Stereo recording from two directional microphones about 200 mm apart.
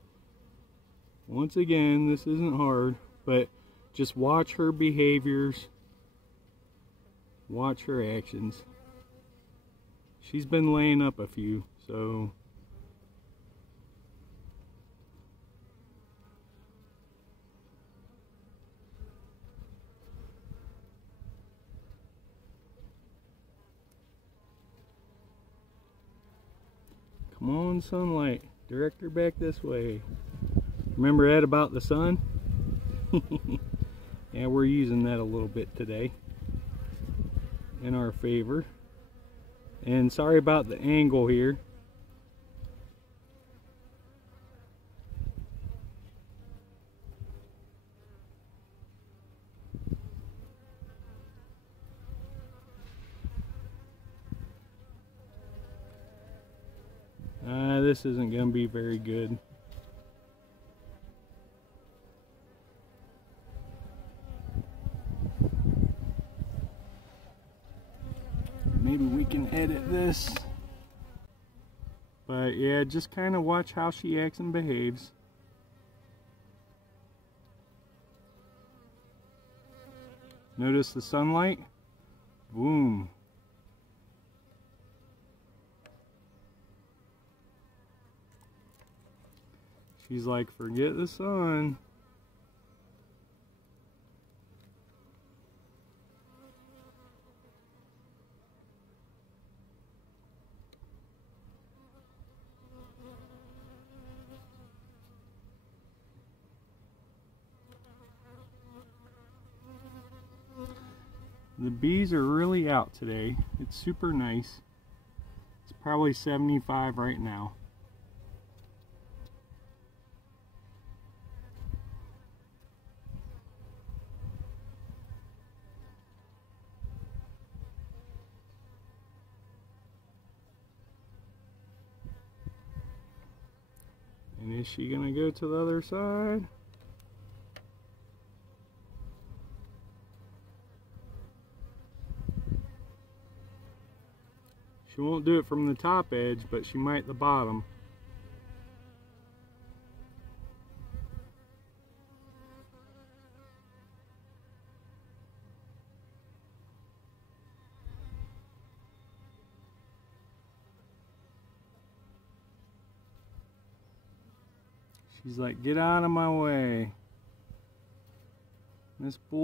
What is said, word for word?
Once again, this isn't hard, but just watch her behaviors. Watch her actions. She's been laying up a few, so come on, sunlight. Direct her back this way. Remember that about the sun? Yeah, we're using that a little bit today in our favor. And sorry about the angle here. Uh, this isn't going to be very good. Maybe we can edit this. But yeah, just kind of watch how she acts and behaves. Notice the sunlight? Boom. She's like, forget the sun. The bees are really out today. It's super nice. It's probably seventy-five right now. And is she gonna go to the other side? She won't do it from the top edge, but she might the bottom. She's like, get out of my way, Miss Bull.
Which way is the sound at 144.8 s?
20° left (ahead or behind).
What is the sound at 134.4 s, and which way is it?
Speech, 20° left (ahead or behind).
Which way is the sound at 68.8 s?
25° left (ahead or behind).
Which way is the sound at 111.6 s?
15° left (ahead or behind).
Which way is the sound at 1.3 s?
25° left (ahead or behind).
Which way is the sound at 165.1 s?
20° left (ahead or behind).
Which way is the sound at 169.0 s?
20° left (ahead or behind).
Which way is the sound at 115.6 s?
20° left (ahead or behind).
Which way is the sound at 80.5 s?
20° left (ahead or behind).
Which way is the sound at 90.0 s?
20° left (ahead or behind).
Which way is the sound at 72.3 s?
20° left (ahead or behind).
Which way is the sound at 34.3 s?
30° left (ahead or behind).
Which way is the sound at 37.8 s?
25° left (ahead or behind).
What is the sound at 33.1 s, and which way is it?
Bee, 25° left (ahead or behind).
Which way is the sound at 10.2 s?
25° left (ahead or behind).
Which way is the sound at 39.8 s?
25° left (ahead or behind).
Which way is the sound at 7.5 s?
25° left (ahead or behind).